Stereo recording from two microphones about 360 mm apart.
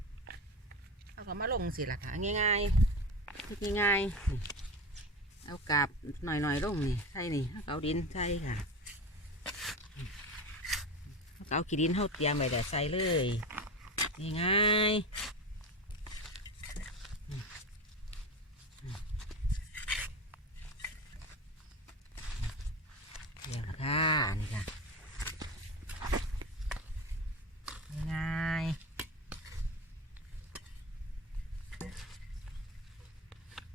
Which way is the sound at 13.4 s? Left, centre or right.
Centre.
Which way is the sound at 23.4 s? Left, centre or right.
Centre.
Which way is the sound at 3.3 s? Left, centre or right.
Centre.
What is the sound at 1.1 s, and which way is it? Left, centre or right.
Speech, right.